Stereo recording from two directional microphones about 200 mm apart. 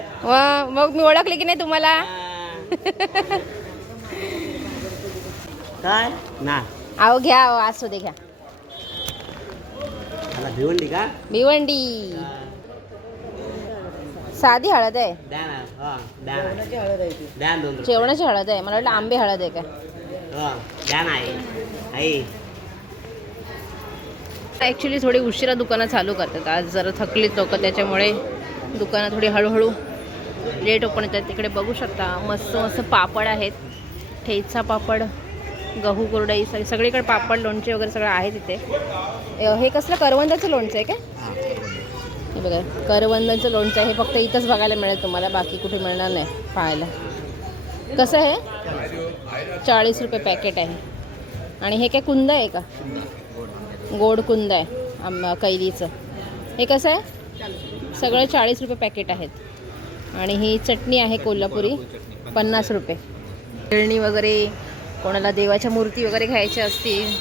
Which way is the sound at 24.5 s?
Centre (ahead or behind).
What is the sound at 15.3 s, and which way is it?
Speech, 45° right (ahead or behind).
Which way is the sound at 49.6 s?
20° left (ahead or behind).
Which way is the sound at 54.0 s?
25° left (ahead or behind).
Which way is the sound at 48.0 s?
20° left (ahead or behind).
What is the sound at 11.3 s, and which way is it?
A woman's voice, 20° left (ahead or behind).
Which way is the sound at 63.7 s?
15° right (ahead or behind).